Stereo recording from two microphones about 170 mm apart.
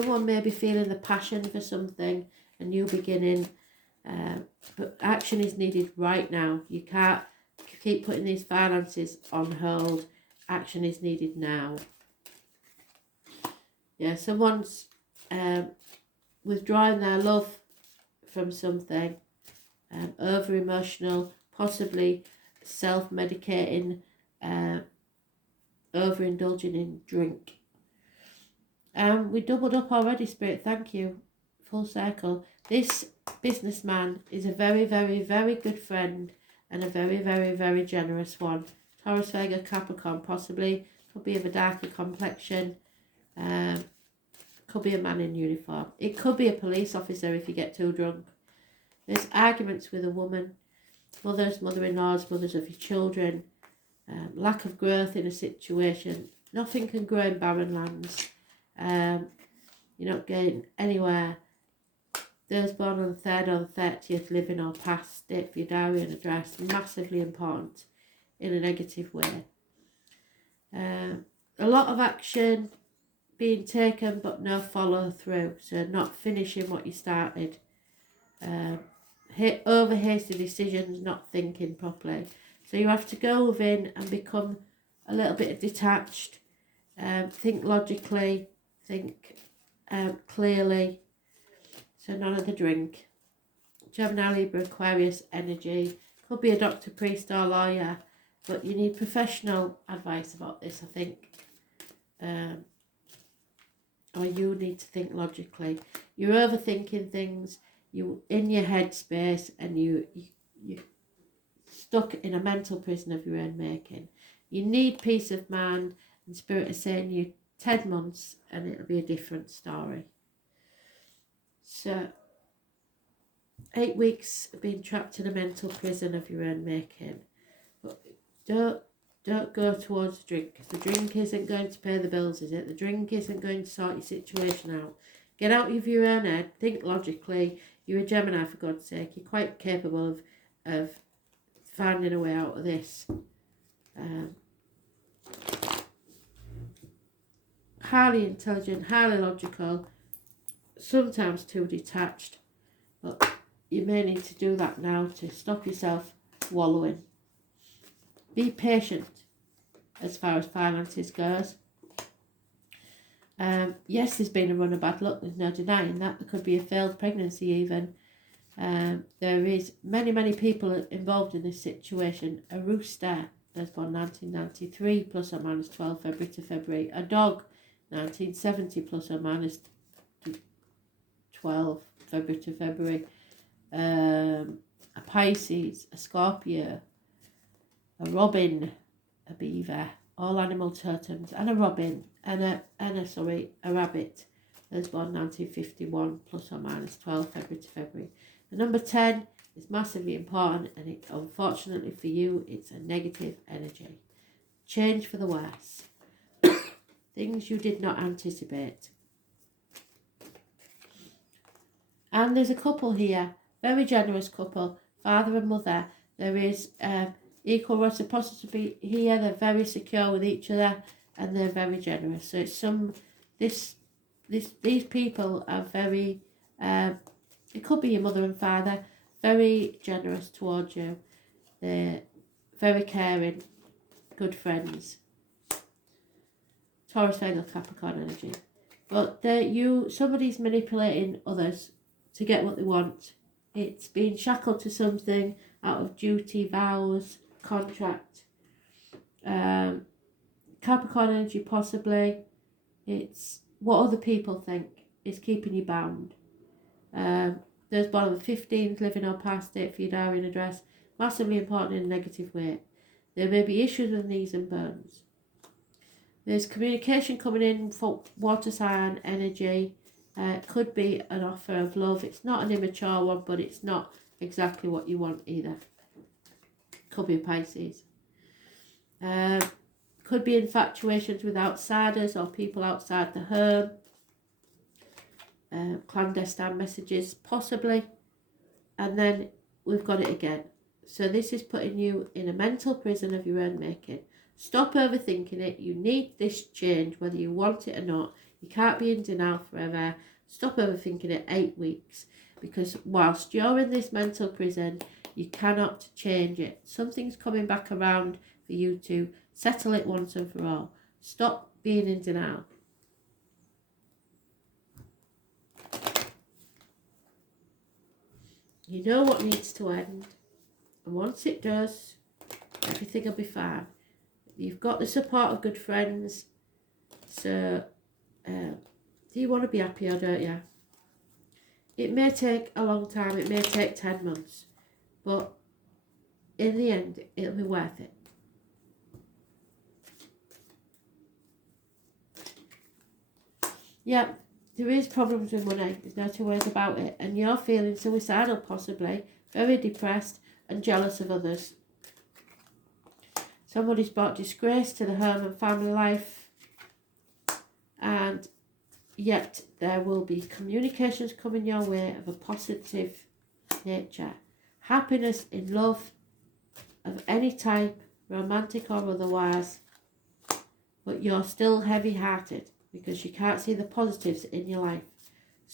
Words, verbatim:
Someone may be feeling the passion for something, a new beginning, uh, but action is needed right now. You can't keep putting these finances on hold. Action is needed now. Yeah, someone's um, withdrawing their love from something, um, over emotional, possibly self-medicating, uh, overindulging in drink. Um, we doubled up already, Spirit, thank you. Full circle. This businessman is a very, very, very good friend and a very, very, very generous one. Taurus, Virgo, Capricorn, possibly. Could be of a darker complexion. Um, could be a man in uniform. It could be a police officer if you get too drunk. There's arguments with a woman. Mothers, mother-in-laws, mothers of your children. Um, lack of growth in a situation. Nothing can grow in barren lands. Um, you're not going anywhere. Those born on the third or the thirtieth, living or past, date for your diary and address, massively important in a negative way. Um, a lot of action being taken but no follow through, so not finishing what you started. Um, over hasty decisions, not thinking properly. So you have to go within and become a little bit detached, um, think logically, think um, clearly. So none of the drink. Gemini, Libra, Aquarius energy. Could be a doctor, priest or lawyer. But you need professional advice about this, I think. Um, or you need to think logically. You're overthinking things. You're in your head space and you, you, you're stuck in a mental prison of your own making. You need peace of mind. And Spirit is saying you ten months and it'll be a different story. So, eight weeks of being trapped in a mental prison of your own making. But don't, don't go towards the drink. The drink isn't going to pay the bills, is it? The drink isn't going to sort your situation out. Get out of your own head. Think logically. You're a Gemini, for God's sake. You're quite capable of, of finding a way out of this. Um, highly intelligent, highly logical. Sometimes too detached, but you may need to do that now to stop yourself wallowing. Be patient as far as finances goes. Um, yes, there's been a run of bad luck, there's no denying that. There could be a failed pregnancy even. Um, there is many, many people involved in this situation. A rooster, that's born nineteen ninety-three, plus or minus twelve February to February. A dog, nineteen seventy, plus or minus twelve February to February. Um, a Pisces, a Scorpio, a Robin, a beaver, all animal totems, and a robin, and a, and a sorry, a rabbit. Those born nineteen fifty-one, plus or minus twelve, February to February. The number ten is massively important, and it, unfortunately for you, it's a negative energy. Change for the worse. Things you did not anticipate. And there's a couple here, very generous couple, father and mother. There is um, equal reciprocity here. They're very secure with each other, and they're very generous. So it's some this this these people are very. Um, it could be your mother and father, very generous towards you. They're very caring, good friends. Taurus, Virgo, Capricorn energy, but they you somebody's manipulating others to get what they want. It's being shackled to something out of duty, vows, contract. Um, Capricorn energy, possibly. It's what other people think is keeping you bound. Um, those born on the fifteenth, living or past date for your diary and address, massively important in a negative way. There may be issues with knees and bones. There's communication coming in for water sign energy. Uh, it could be an offer of love. It's not an immature one, but it's not exactly what you want either. Could be a Pisces. Uh, could be infatuations with outsiders or people outside the home. Uh, clandestine messages, possibly. And then we've got it again. So this is putting you in a mental prison of your own making. Stop overthinking it. You need this change, whether you want it or not. You can't be in denial forever. Stop overthinking it eight weeks. Because whilst you're in this mental prison, you cannot change it. Something's coming back around for you to settle it once and for all. Stop being in denial. You know what needs to end. And once it does, everything will be fine. You've got the support of good friends. So, uh, do you want to be happy or don't you? It may take a long time. It may take ten months. But in the end, it'll be worth it. Yeah, there is problems with money. There's no two ways about it. And you're feeling suicidal, possibly. Very depressed and jealous of others. Somebody's brought disgrace to the home and family life. And yet there will be communications coming your way of a positive nature. Happiness in love of any type, romantic or otherwise. But you're still heavy-hearted because you can't see the positives in your life.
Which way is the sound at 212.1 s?
45° right (ahead or behind).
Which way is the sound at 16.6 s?
45° right (ahead or behind).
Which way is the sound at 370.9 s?
45° right (ahead or behind).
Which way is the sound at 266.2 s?
50° right (ahead or behind).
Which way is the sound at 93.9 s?
50° right (ahead or behind).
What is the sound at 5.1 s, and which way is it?
Speech, 50° right (ahead or behind).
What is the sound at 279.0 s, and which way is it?
Speech, 50° right (ahead or behind).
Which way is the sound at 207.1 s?
45° right (ahead or behind).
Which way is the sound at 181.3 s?
45° right (ahead or behind).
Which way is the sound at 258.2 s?
50° right (ahead or behind).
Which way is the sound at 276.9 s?
45° right (ahead or behind).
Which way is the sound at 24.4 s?
50° right (ahead or behind).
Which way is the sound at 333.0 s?
30° right (ahead or behind).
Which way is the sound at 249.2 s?
50° right (ahead or behind).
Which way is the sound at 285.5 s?
50° right (ahead or behind).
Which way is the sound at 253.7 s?
45° right (ahead or behind).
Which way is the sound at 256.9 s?
50° right (ahead or behind).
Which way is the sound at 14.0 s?
45° right (ahead or behind).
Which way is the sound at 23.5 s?
45° right (ahead or behind).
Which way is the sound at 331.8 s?
50° right (ahead or behind).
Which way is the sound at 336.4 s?
55° right (ahead or behind).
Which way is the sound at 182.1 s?
40° right (ahead or behind).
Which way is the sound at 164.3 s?
45° right (ahead or behind).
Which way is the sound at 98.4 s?
25° right (ahead or behind).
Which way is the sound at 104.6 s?
50° right (ahead or behind).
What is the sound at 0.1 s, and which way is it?
Speech, 50° right (ahead or behind).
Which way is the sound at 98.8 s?
50° right (ahead or behind).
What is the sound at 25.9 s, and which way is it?
Speech, 50° right (ahead or behind).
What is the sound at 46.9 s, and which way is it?
Speech, 45° right (ahead or behind).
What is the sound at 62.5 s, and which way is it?
Speech, 50° right (ahead or behind).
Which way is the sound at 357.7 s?
45° right (ahead or behind).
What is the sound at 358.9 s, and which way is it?
Speech, 45° right (ahead or behind).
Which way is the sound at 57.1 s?
50° right (ahead or behind).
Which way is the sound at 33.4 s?
45° right (ahead or behind).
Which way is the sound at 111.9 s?
45° right (ahead or behind).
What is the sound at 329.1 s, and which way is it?
A woman's voice, 55° right (ahead or behind).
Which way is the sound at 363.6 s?
45° right (ahead or behind).